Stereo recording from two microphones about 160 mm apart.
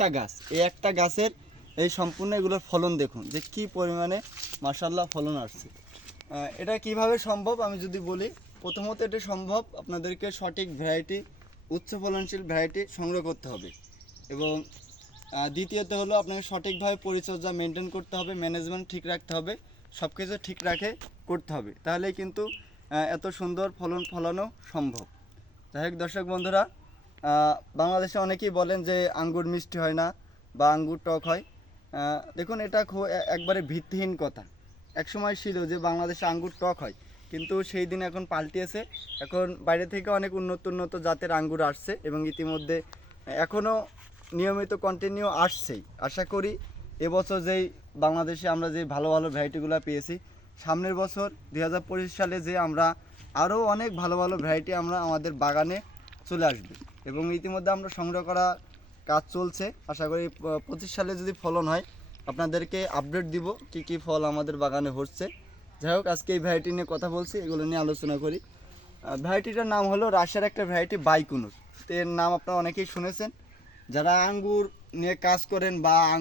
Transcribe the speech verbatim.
একটা গাছ, এই একটা গাছের এই সম্পূর্ণ এগুলোর ফলন দেখুন যে কি পরিমাণে মাশাআল্লাহ ফলন আসছে। এটা কিভাবে সম্ভব আমি যদি বলি, প্রথমত এটা সম্ভব আপনাদেরকে সঠিক ভ্যারাইটি, উচ্চ ফলনশীল ভ্যারাইটি সংগ্রহ করতে হবে, এবং দ্বিতীয়ত হলো আপনাকে সঠিকভাবে পরিচর্যা মেনটেন করতে হবে, ম্যানেজমেন্ট ঠিক রাখতে হবে, সব কিছু ঠিক রাখে করতে হবে, তাহলেই কিন্তু এত সুন্দর ফলন ফলানো সম্ভব। যাই হোক দর্শক বন্ধুরা, বাংলাদেশে অনেকেই বলেন যে আঙ্গুর মিষ্টি হয় না বা আঙ্গুর টক হয়। দেখুন এটা খুব একবারে ভিত্তিহীন কথা। একসময় ছিল যে বাংলাদেশে আঙ্গুর টক হয়, কিন্তু সেই দিন এখন পাল্টিয়েছে। এখন বাইরে থেকে অনেক উন্নত উন্নত জাতের আঙ্গুর আসছে এবং ইতিমধ্যে এখনও নিয়মিত কন্টিনিউ আসছেই। আশা করি এবছর যেই বাংলাদেশে আমরা যে ভালো ভালো ভ্যারাইটিগুলো পেয়েছি, সামনের বছর দুই হাজার পঁচিশ সালে যে আমরা আরও অনেক ভালো ভালো ভ্যারাইটি আমরা আমাদের বাগানে চলে আসবে, এবং ইতিমধ্যে আমরা সংগ্রহ করা কাজ চলছে। আশা করি পঁচিশ সালে যদি ফলন হয় আপনাদেরকে আপডেট দিব কি কি ফল আমাদের বাগানে হচ্ছে। যাই হোক আজকে এই ভ্যারাইটি নিয়ে কথা বলছি, এগুলো নিয়ে আলোচনা করি। ভ্যারাইটিটার নাম হলো রাশিয়ার একটা ভ্যারাইটি বাইকুনুর। তো এর নাম আপনারা অনেকেই শুনেছেন, যারা আঙ্গুর নিয়ে কাজ করেন বা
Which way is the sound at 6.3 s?
5° left (ahead or behind).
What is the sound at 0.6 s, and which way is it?
Speech, 40° right (ahead or behind).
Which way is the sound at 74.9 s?
65° left (ahead or behind).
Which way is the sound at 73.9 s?
45° left (ahead or behind).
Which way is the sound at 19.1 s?
30° left (ahead or behind).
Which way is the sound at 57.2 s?
60° left (ahead or behind).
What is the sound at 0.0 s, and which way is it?
Speech, 45° right (ahead or behind).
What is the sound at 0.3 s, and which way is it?
Speech, 25° right (ahead or behind).